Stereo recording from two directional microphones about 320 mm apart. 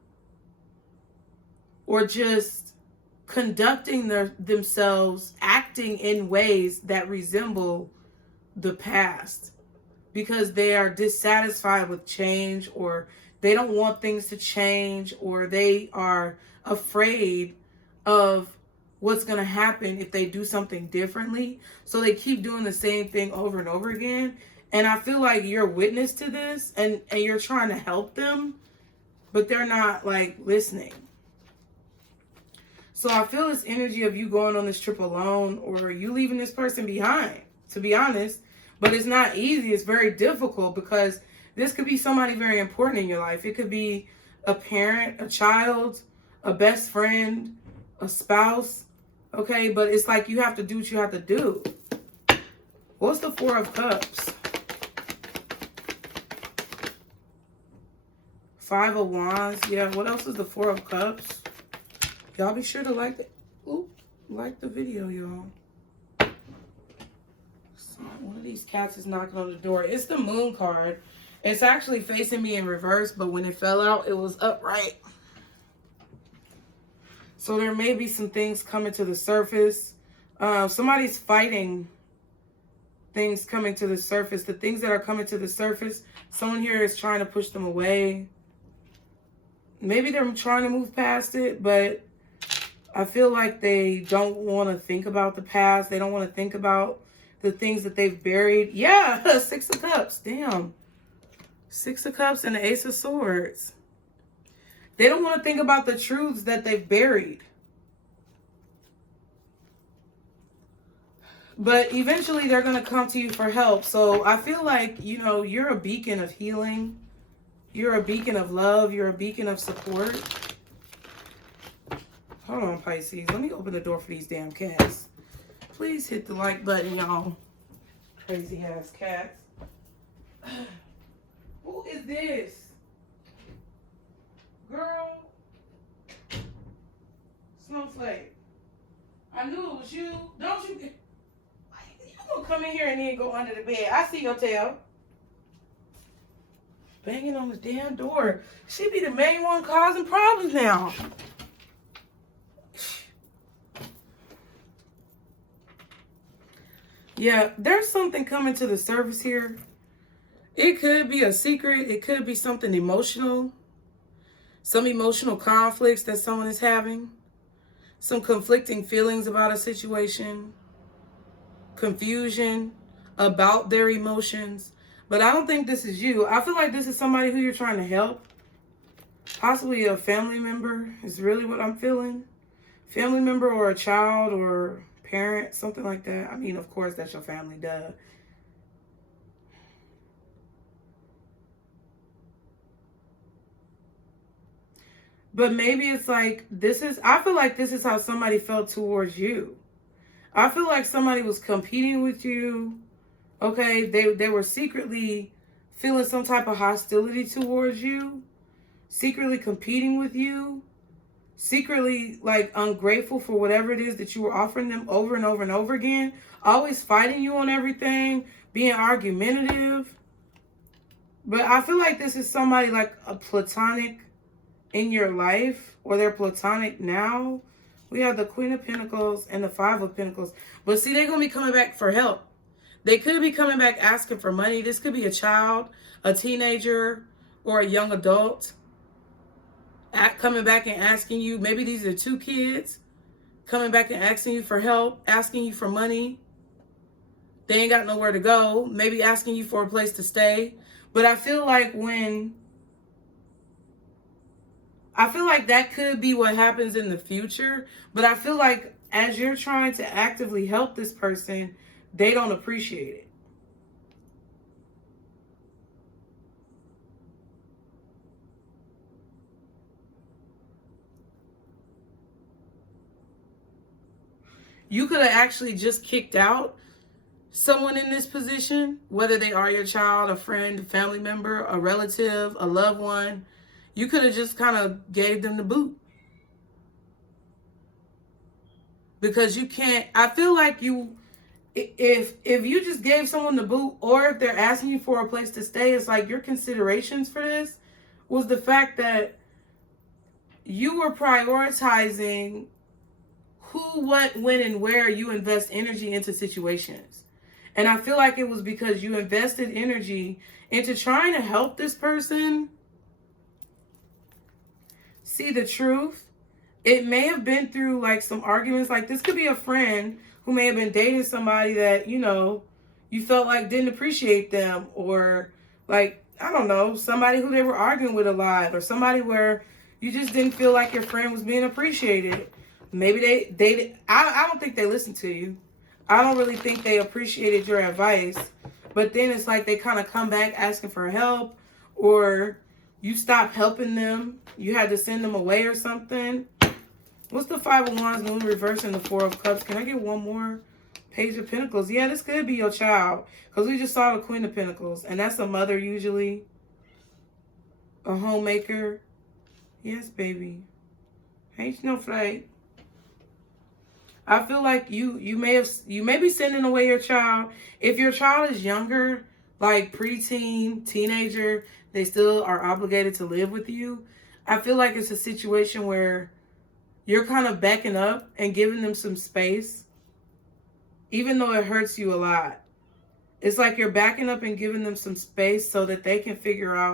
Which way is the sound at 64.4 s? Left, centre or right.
Centre.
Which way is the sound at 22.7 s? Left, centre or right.
Centre.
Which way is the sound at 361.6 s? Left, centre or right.
Centre.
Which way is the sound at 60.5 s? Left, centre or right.
Centre.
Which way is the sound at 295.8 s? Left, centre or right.
Centre.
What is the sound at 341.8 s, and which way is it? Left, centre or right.
Speech, centre.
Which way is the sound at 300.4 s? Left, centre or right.
Centre.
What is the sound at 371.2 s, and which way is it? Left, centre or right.
Speech, centre.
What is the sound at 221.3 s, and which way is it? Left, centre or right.
Speech, centre.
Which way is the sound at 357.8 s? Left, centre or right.
Centre.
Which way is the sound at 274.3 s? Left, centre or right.
Centre.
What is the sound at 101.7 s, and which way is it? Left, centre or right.
Speech, centre.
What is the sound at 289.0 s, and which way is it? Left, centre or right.
Speech, centre.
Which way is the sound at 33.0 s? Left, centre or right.
Centre.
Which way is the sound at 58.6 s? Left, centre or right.
Centre.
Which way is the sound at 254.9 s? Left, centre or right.
Centre.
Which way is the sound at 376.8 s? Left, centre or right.
Centre.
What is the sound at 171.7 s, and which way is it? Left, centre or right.
Speech, centre.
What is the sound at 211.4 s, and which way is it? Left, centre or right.
Speech, centre.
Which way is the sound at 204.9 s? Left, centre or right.
Centre.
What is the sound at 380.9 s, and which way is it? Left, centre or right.
Speech, centre.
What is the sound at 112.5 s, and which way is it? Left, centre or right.
Speech, centre.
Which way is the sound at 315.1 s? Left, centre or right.
Centre.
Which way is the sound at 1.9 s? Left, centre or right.
Centre.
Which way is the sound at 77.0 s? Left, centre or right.
Centre.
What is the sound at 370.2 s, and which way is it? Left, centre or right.
Speech, left.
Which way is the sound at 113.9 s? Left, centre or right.
Centre.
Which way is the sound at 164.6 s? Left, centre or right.
Centre.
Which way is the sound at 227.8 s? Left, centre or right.
Centre.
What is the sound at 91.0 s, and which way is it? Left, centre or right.
Speech, centre.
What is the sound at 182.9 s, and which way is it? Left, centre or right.
Speech, centre.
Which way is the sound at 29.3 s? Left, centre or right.
Centre.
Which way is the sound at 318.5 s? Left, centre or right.
Centre.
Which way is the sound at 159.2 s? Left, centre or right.
Centre.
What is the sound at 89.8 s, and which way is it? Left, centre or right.
Speech, centre.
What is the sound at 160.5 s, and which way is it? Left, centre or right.
Speech, centre.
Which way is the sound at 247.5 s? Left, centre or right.
Centre.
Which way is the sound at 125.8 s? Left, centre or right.
Centre.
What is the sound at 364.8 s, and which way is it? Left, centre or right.
Speech, centre.